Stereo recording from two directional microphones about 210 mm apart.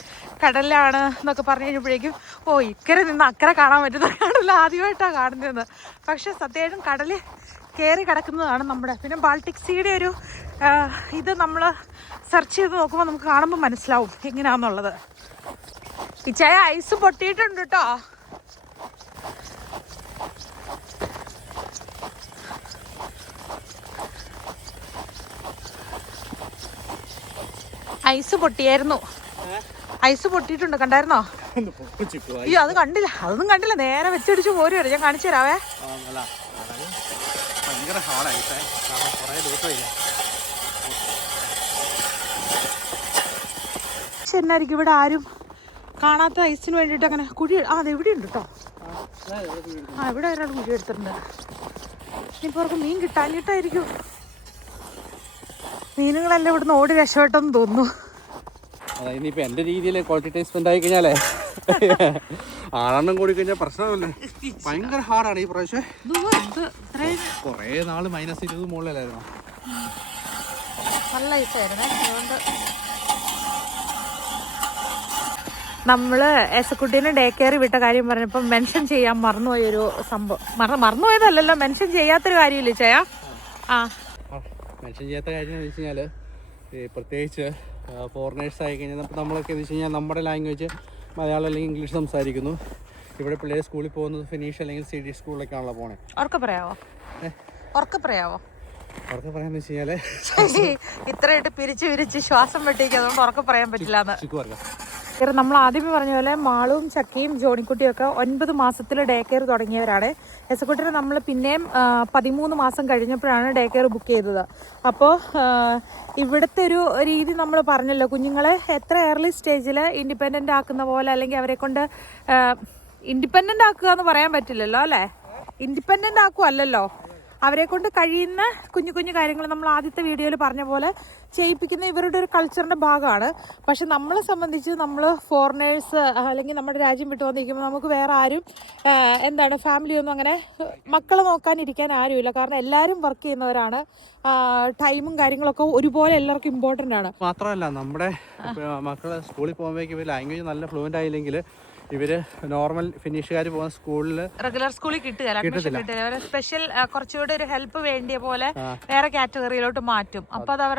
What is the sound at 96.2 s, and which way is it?
A woman's voice, 5° left (ahead or behind).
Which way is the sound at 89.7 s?
30° right (ahead or behind).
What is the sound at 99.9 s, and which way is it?
Speech, centre (ahead or behind).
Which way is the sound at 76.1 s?
10° left (ahead or behind).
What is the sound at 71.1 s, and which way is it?
Speech, 20° left (ahead or behind).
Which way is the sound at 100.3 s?
15° left (ahead or behind).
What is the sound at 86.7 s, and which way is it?
A man's voice, 35° right (ahead or behind).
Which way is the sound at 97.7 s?
15° left (ahead or behind).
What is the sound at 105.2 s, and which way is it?
A woman's voice, 10° left (ahead or behind).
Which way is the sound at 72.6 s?
Centre (ahead or behind).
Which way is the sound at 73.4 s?
30° right (ahead or behind).